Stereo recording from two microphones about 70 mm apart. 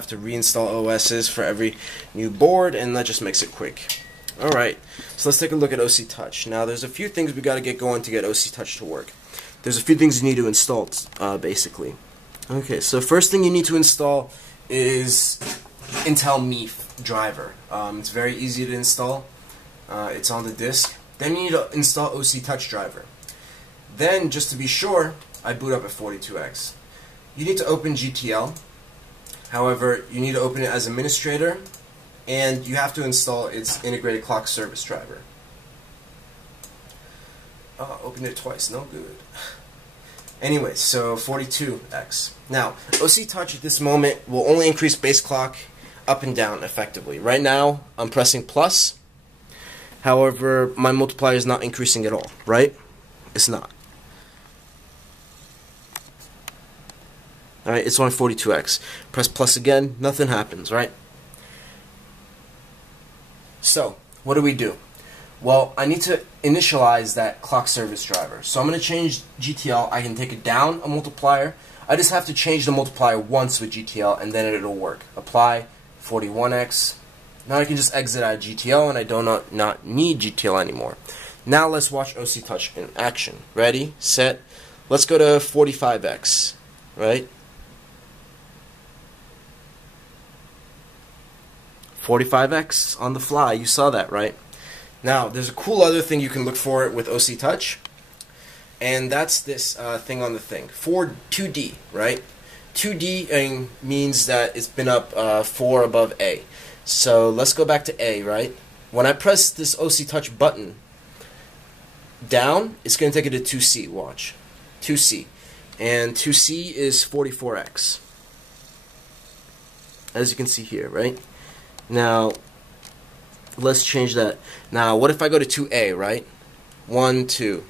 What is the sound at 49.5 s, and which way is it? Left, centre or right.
Speech, right.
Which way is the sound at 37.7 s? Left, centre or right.
Right.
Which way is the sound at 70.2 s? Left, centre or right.
Right.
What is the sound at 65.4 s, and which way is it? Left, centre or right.
Speech, right.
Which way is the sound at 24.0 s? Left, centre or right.
Right.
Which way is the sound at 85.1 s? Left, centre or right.
Centre.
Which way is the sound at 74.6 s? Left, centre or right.
Right.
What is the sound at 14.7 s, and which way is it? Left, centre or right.
Speech, right.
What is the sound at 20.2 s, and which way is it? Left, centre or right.
Speech, right.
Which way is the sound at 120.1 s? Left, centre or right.
Centre.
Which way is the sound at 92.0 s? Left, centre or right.
Centre.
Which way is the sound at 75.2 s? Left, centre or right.
Right.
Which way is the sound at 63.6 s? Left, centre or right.
Right.